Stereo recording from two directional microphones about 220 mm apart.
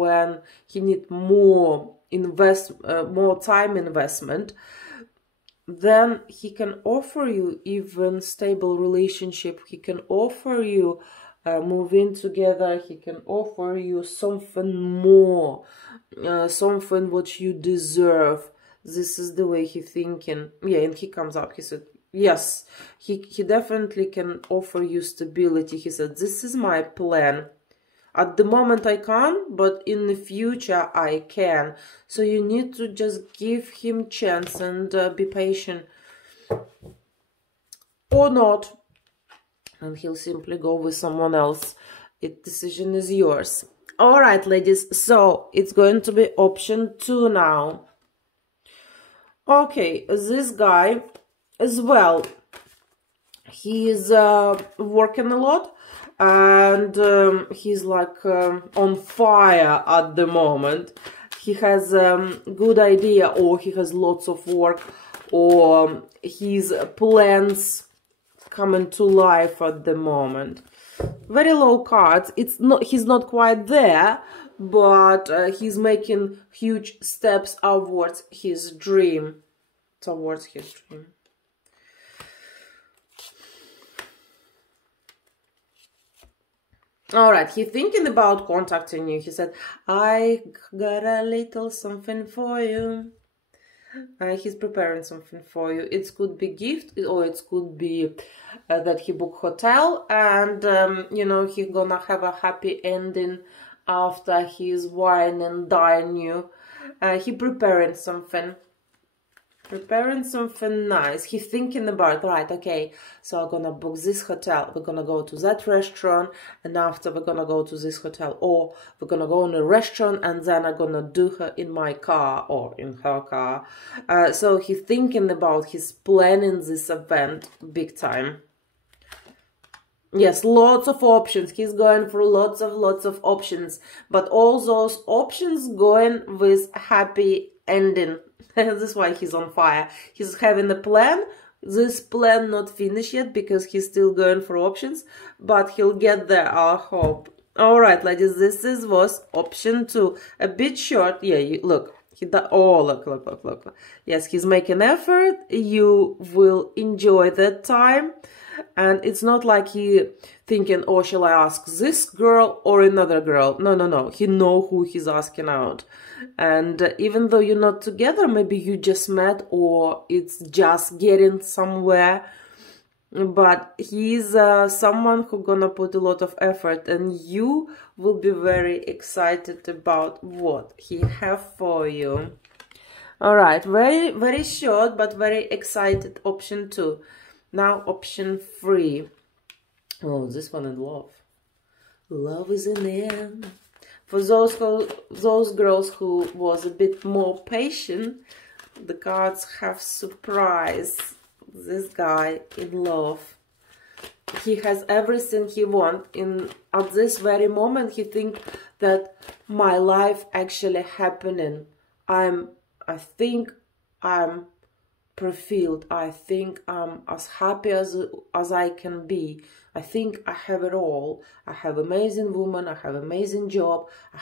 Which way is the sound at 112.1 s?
40° left (ahead or behind).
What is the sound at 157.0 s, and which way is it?
Speech, 45° left (ahead or behind).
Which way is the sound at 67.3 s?
40° left (ahead or behind).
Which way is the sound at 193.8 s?
40° left (ahead or behind).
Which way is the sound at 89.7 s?
40° left (ahead or behind).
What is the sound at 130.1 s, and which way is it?
Speech, 45° left (ahead or behind).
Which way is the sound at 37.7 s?
45° left (ahead or behind).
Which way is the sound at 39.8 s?
45° left (ahead or behind).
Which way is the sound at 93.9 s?
45° left (ahead or behind).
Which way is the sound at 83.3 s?
40° left (ahead or behind).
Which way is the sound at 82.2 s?
40° left (ahead or behind).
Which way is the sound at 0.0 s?
45° left (ahead or behind).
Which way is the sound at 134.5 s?
40° left (ahead or behind).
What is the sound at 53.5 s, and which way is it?
Speech, 35° left (ahead or behind).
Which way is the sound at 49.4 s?
35° left (ahead or behind).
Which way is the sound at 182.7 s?
25° left (ahead or behind).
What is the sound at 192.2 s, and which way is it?
Speech, 45° left (ahead or behind).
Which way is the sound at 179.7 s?
45° left (ahead or behind).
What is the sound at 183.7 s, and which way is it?
Speech, 25° left (ahead or behind).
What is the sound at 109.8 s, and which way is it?
Speech, 40° left (ahead or behind).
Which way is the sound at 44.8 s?
50° left (ahead or behind).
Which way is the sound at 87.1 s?
45° left (ahead or behind).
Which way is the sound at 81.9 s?
45° left (ahead or behind).